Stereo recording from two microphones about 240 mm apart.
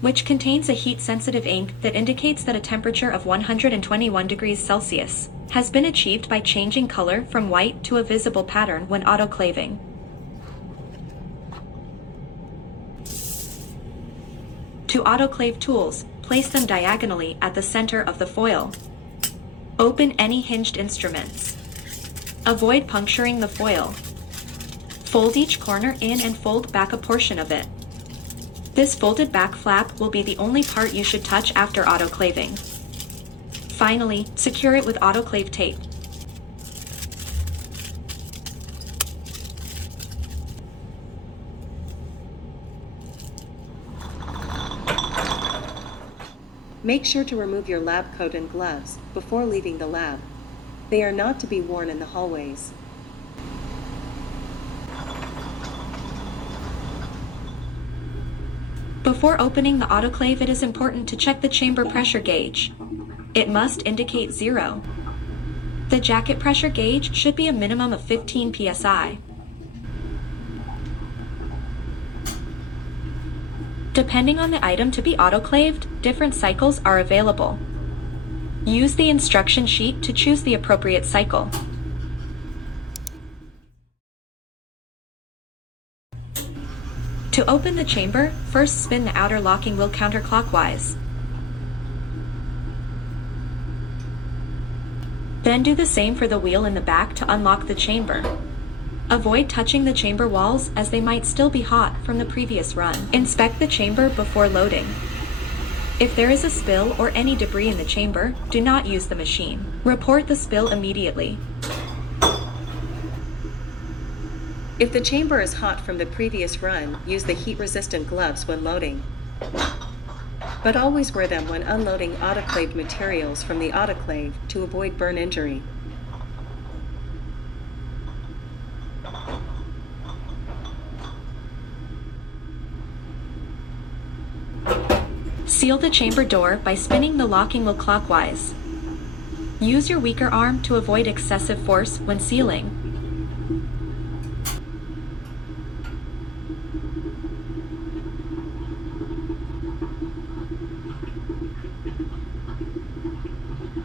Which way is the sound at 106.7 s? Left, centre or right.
Left.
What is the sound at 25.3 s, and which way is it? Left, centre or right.
Speech, left.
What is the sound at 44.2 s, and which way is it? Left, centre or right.
Mechanisms, centre.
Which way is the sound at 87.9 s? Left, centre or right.
Left.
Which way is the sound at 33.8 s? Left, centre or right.
Left.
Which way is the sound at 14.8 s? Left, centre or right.
Left.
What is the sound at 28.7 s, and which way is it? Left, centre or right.
Speech, left.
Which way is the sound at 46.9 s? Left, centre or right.
Left.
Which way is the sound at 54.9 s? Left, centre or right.
Centre.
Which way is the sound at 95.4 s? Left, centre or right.
Left.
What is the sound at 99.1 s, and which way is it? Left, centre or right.
A woman's voice, left.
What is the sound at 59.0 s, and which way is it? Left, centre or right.
A woman's voice, left.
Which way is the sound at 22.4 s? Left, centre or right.
Left.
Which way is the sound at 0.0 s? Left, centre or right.
Left.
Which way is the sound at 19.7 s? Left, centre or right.
Left.